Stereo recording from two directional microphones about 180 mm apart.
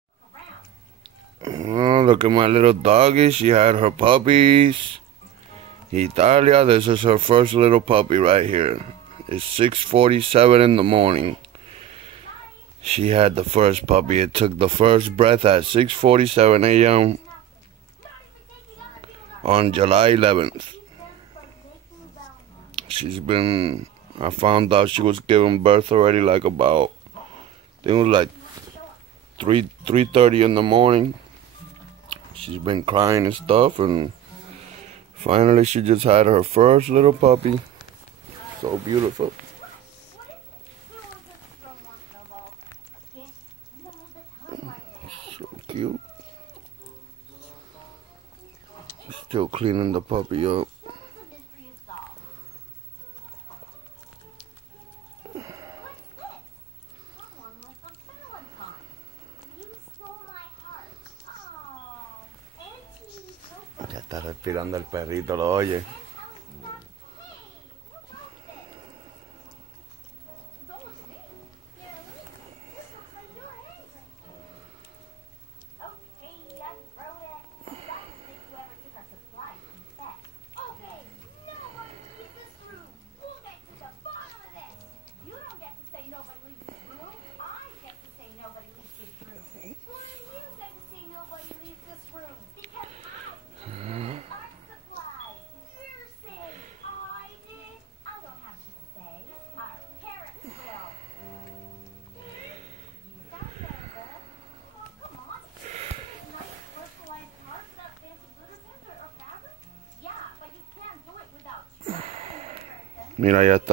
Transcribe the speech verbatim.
Oh, look at my little doggy. She had her puppies. Italia, this is her first little puppy right here. It's six forty-seven in the morning. She had the first puppy. It took the first breath at six forty-seven a m on July eleventh. She's been, I found out she was giving birth already like about, I think it was like three, three thirty in the morning. She's been crying and stuff, and finally she just had her first little puppy. So beautiful. So cute. Still cleaning the puppy up. Ya está respirando el perrito, lo oye. Mira, ya está.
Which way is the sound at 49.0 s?
30° right (ahead or behind).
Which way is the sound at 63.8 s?
20° right (ahead or behind).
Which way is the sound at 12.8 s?
35° right (ahead or behind).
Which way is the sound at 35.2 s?
35° right (ahead or behind).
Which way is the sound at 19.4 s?
30° right (ahead or behind).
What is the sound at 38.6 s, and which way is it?
Speech, 20° right (ahead or behind).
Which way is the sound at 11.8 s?
35° right (ahead or behind).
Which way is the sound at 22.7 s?
30° right (ahead or behind).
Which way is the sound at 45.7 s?
30° right (ahead or behind).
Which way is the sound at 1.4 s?
20° right (ahead or behind).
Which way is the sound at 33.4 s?
30° right (ahead or behind).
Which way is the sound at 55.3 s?
20° right (ahead or behind).